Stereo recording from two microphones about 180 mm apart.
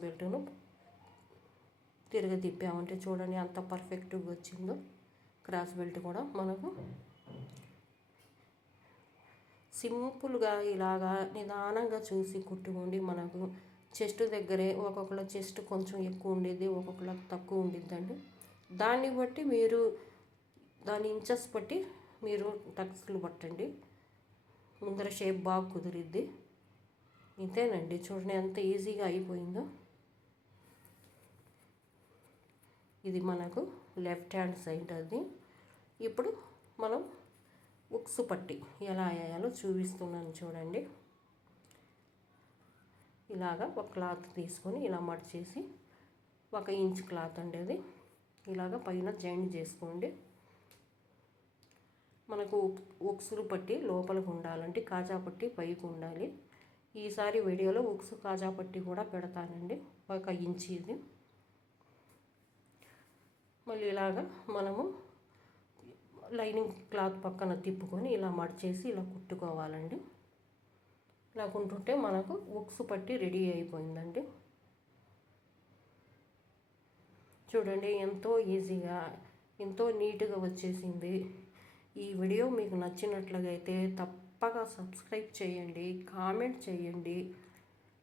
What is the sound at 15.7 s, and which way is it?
Speech, centre (ahead or behind).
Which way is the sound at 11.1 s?
15° right (ahead or behind).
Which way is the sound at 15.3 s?
15° right (ahead or behind).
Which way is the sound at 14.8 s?
5° left (ahead or behind).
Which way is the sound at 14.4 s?
15° right (ahead or behind).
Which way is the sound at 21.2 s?
5° left (ahead or behind).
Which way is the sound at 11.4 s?
5° left (ahead or behind).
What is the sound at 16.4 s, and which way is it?
Speech, 15° right (ahead or behind).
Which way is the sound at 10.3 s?
Centre (ahead or behind).